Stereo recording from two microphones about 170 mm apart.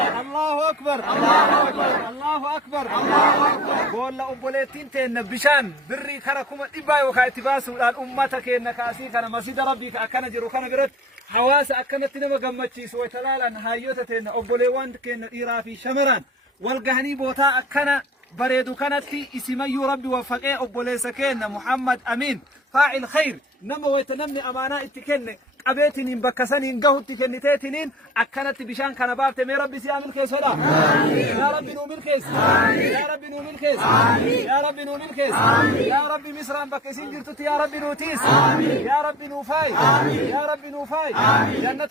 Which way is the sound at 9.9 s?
40° right (ahead or behind).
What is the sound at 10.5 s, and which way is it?
A man's voice, 55° right (ahead or behind).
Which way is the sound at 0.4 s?
40° right (ahead or behind).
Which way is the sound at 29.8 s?
25° right (ahead or behind).